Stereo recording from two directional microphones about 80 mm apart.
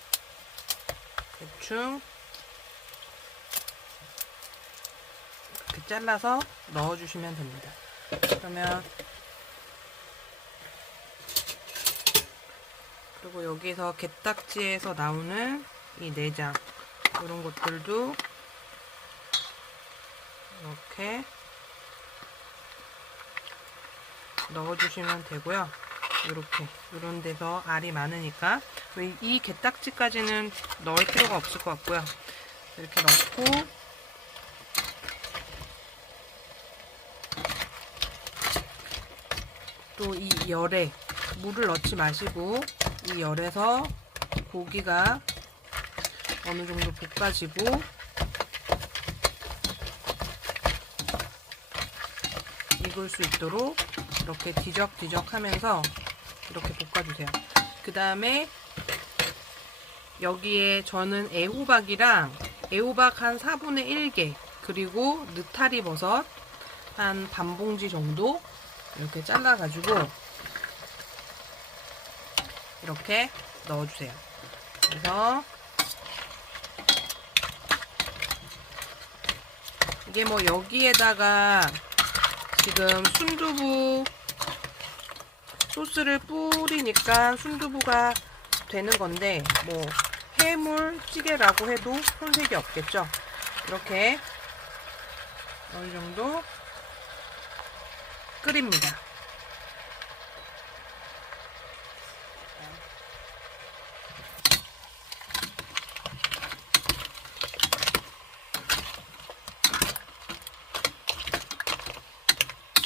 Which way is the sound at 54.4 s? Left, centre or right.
Right.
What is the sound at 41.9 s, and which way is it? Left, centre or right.
Speech, right.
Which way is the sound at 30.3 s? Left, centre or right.
Centre.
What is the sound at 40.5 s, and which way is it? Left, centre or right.
Speech, right.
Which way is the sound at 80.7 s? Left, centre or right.
Right.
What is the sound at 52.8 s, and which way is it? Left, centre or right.
Stir, centre.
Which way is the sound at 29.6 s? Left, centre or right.
Left.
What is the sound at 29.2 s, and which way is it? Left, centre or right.
Speech, left.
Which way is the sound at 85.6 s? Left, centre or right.
Centre.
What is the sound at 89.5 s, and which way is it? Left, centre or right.
Speech, centre.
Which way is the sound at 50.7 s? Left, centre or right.
Centre.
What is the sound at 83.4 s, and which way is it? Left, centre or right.
Speech, centre.